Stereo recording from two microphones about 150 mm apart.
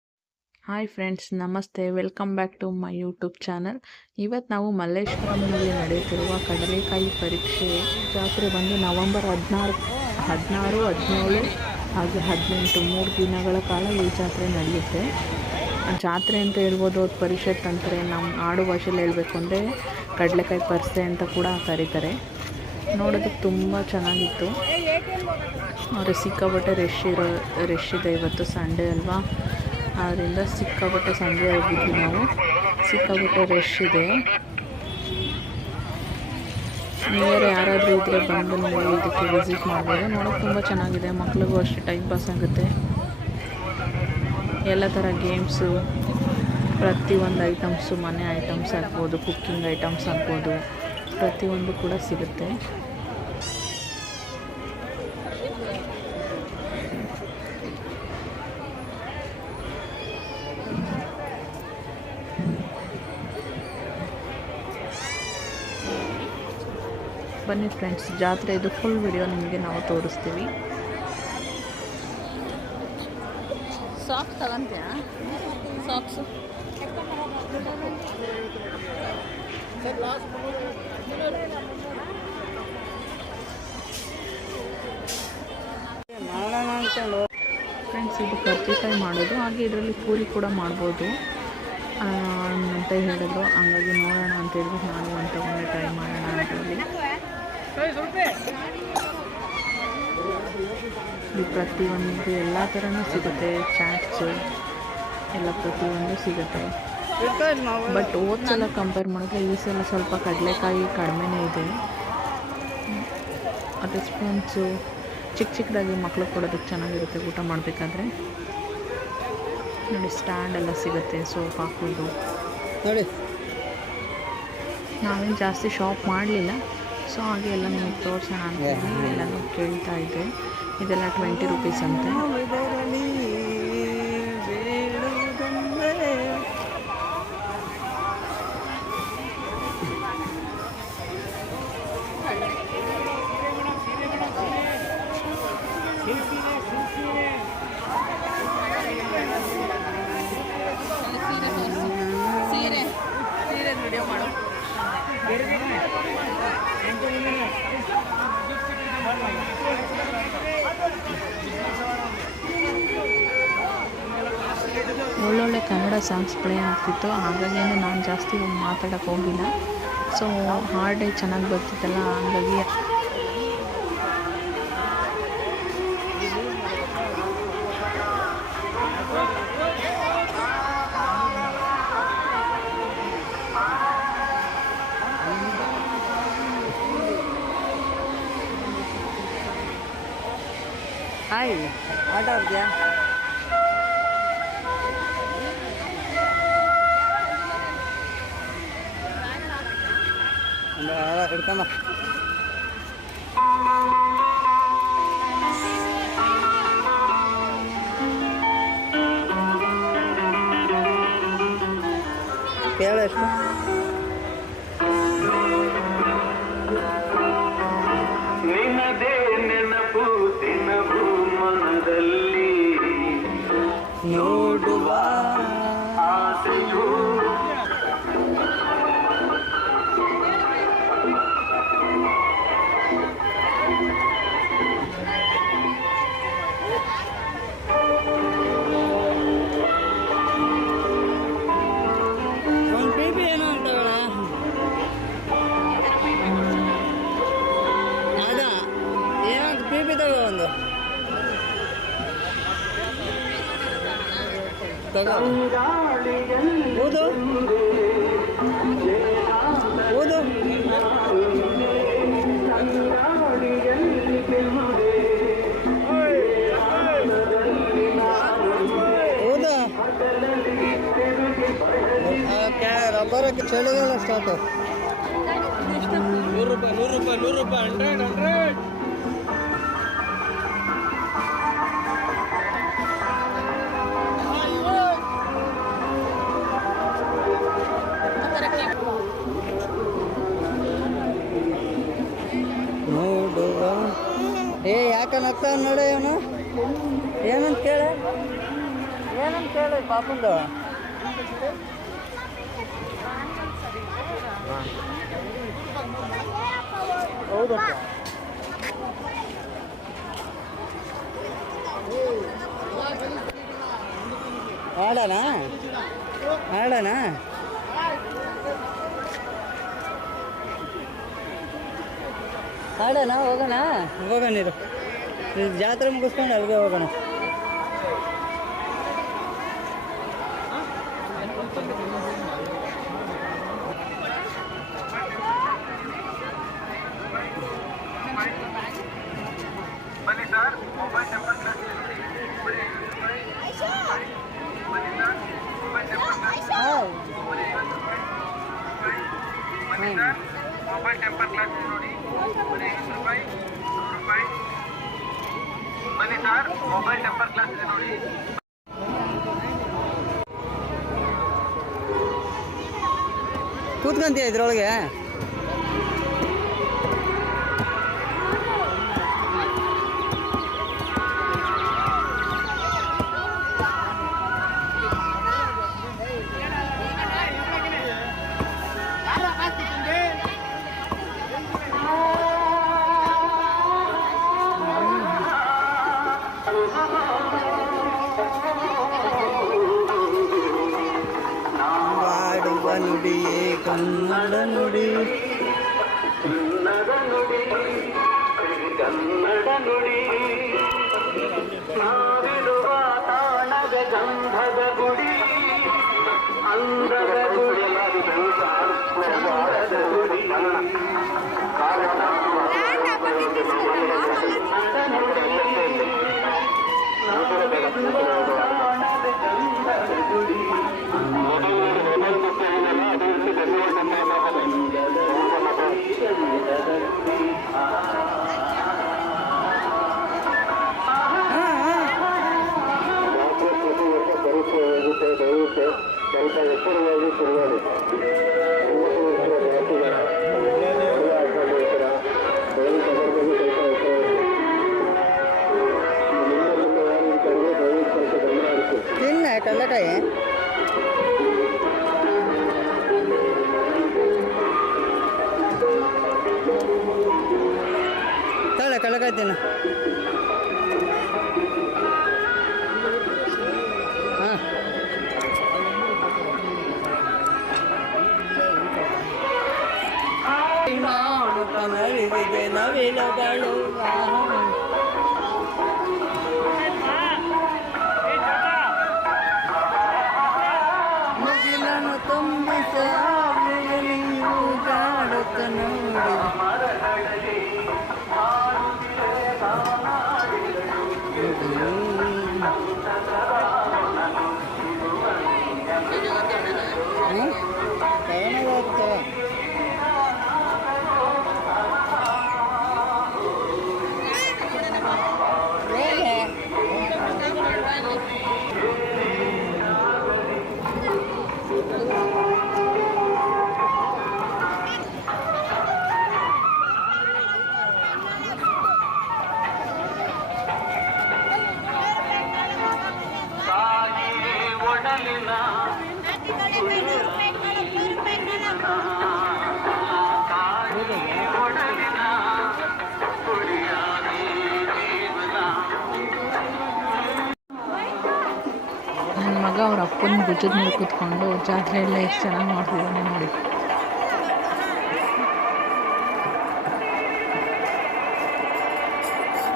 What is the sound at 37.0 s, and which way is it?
Speech, 5° right (ahead or behind).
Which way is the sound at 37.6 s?
25° right (ahead or behind).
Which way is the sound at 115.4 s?
Centre (ahead or behind).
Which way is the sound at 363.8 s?
10° right (ahead or behind).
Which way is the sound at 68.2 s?
Centre (ahead or behind).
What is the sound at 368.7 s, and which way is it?
Run, 30° right (ahead or behind).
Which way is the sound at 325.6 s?
55° right (ahead or behind).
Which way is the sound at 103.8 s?
Centre (ahead or behind).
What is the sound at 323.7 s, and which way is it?
Speech, 45° right (ahead or behind).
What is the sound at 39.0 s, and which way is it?
Speech, 5° right (ahead or behind).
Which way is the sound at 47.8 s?
Centre (ahead or behind).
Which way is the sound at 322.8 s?
60° right (ahead or behind).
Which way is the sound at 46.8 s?
Centre (ahead or behind).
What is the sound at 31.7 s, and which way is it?
Speech, 50° right (ahead or behind).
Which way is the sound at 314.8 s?
45° right (ahead or behind).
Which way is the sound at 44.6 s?
Centre (ahead or behind).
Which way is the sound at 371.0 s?
10° right (ahead or behind).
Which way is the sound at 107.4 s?
10° right (ahead or behind).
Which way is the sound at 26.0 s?
Centre (ahead or behind).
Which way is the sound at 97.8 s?
5° right (ahead or behind).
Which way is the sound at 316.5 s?
55° right (ahead or behind).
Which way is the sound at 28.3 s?
Centre (ahead or behind).